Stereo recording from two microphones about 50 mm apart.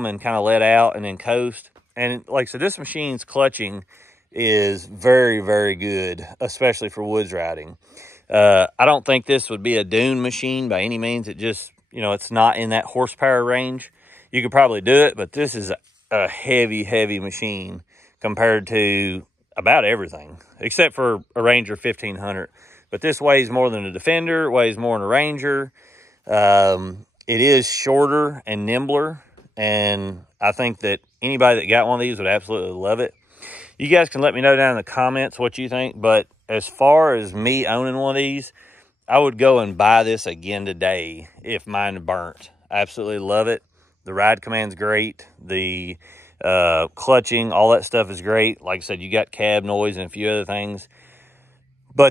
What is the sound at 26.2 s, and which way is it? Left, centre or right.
Speech, right.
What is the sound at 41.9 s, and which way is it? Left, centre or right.
Speech, centre.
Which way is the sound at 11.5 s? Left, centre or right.
Right.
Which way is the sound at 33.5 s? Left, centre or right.
Right.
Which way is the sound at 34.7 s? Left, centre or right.
Right.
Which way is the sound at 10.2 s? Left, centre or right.
Centre.